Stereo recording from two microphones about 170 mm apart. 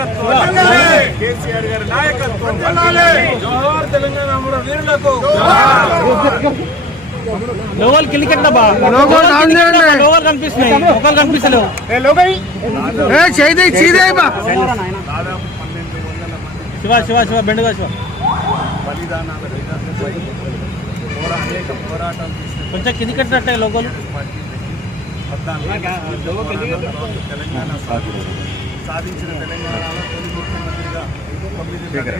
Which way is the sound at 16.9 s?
60° left (ahead or behind).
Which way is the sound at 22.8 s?
70° left (ahead or behind).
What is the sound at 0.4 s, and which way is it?
Vehicle, 20° right (ahead or behind).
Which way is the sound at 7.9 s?
55° left (ahead or behind).